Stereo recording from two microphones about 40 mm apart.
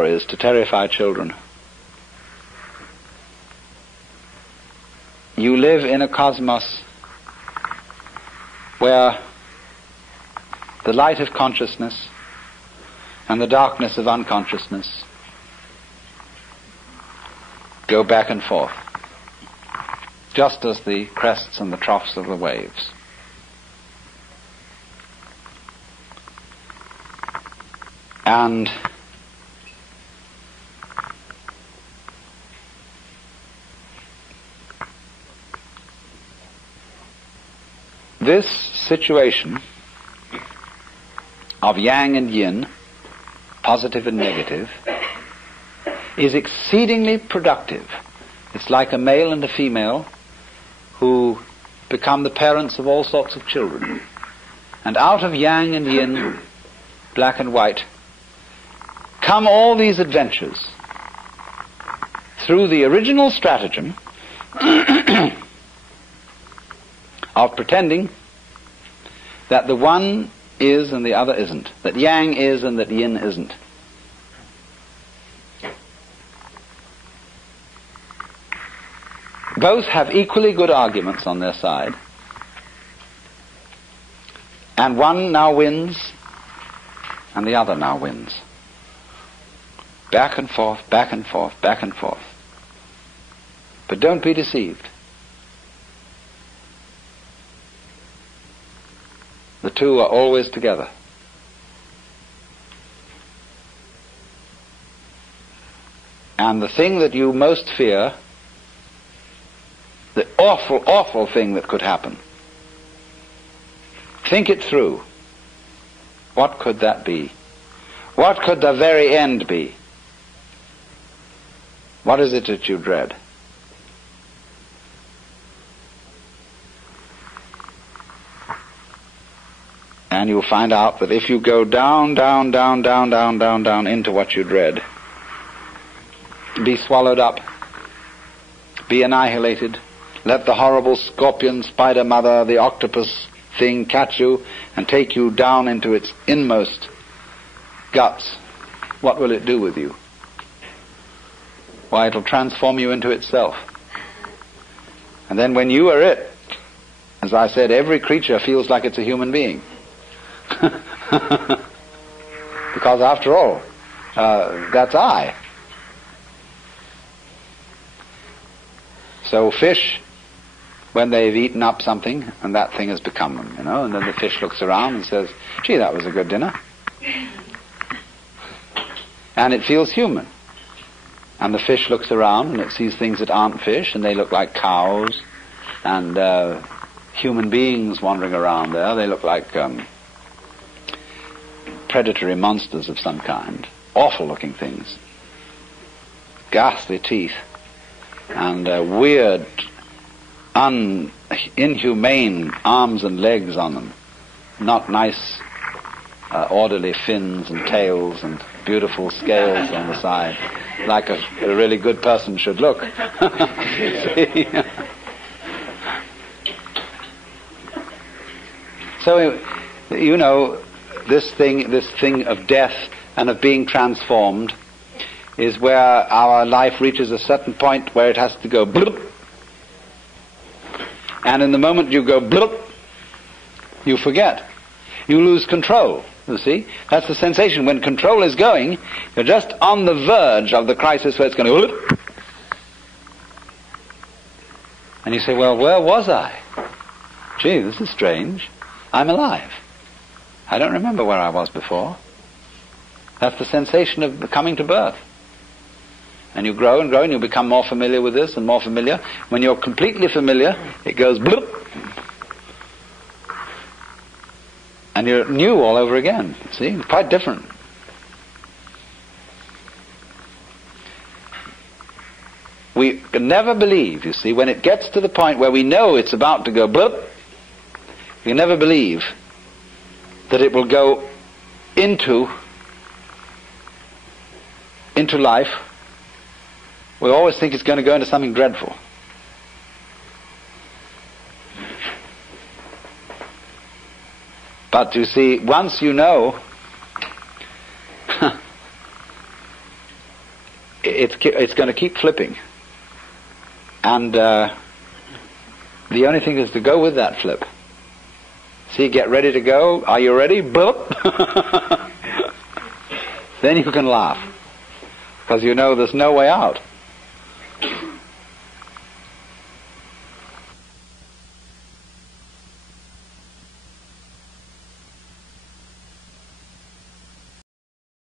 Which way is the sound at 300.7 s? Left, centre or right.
Left.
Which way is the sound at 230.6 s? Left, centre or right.
Left.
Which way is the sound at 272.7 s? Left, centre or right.
Left.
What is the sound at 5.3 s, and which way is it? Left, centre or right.
A man's voice, left.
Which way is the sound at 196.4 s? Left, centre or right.
Left.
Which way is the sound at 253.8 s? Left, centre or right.
Left.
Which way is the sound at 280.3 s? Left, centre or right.
Left.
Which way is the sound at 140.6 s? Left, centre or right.
Left.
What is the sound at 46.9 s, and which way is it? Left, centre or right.
Speech, left.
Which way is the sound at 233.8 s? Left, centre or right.
Left.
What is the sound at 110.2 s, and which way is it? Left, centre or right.
Speech, left.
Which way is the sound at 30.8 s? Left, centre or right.
Left.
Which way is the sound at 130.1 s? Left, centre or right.
Left.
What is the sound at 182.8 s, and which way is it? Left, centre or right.
Speech, left.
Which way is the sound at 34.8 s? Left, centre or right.
Left.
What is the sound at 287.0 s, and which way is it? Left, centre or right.
A man's voice, left.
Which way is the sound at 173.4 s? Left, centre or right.
Left.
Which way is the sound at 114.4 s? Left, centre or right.
Left.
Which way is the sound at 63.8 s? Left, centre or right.
Left.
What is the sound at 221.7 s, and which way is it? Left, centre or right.
Speech, left.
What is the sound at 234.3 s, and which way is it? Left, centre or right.
A man's voice, left.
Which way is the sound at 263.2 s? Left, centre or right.
Left.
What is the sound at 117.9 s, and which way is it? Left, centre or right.
A man's voice, left.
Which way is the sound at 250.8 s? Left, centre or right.
Left.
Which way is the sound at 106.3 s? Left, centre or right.
Left.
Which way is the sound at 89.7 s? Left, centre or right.
Left.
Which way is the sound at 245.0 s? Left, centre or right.
Left.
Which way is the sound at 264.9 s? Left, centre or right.
Left.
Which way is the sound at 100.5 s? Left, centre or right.
Left.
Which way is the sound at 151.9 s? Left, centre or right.
Left.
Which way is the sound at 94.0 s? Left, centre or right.
Left.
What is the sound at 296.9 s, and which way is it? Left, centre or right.
Tick-tock, left.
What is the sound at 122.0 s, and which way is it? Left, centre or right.
A man's voice, left.